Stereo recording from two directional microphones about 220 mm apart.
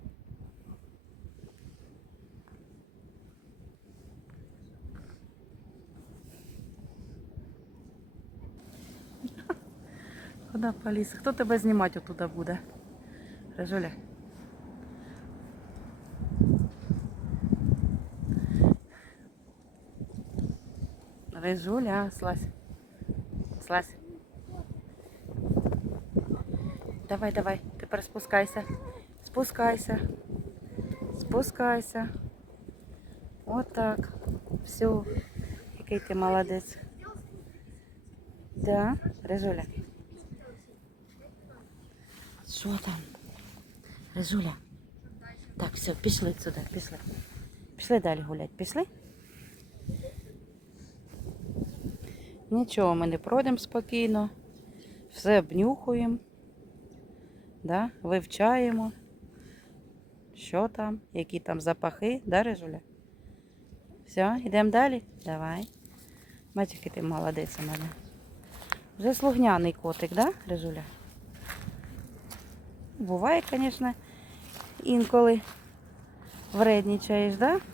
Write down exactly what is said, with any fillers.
Куди поліз? Хто тебе знімати оттуда буде? Режуля. Режуля, слазь. Слазь. Давай, давай, тепер спускайся. Спускайся. Спускайся. Вот так. Все. Який ти молодець. Да, Режуля. Що там? Режуля. Так, все, пішли сюди, пішли. Пішли далі гуляти, пішли? Нічого, ми не пройдемо спокійно. Все обнюхуємо. Да? Вивчаємо. Що там, які там запахи, да, Режуля? Все, йдемо далі? Давай. Бачиш, який ти молодець у мене. Вже слухняний котик, да, Режуля? Буває, звісно, інколи вредничаєш, да?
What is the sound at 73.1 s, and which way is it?
Speech, 10° right (ahead or behind).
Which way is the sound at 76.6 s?
10° right (ahead or behind).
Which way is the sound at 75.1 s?
10° right (ahead or behind).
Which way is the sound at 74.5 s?
10° right (ahead or behind).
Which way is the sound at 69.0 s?
10° right (ahead or behind).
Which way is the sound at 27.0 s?
5° right (ahead or behind).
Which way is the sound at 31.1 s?
10° right (ahead or behind).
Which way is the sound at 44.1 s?
20° right (ahead or behind).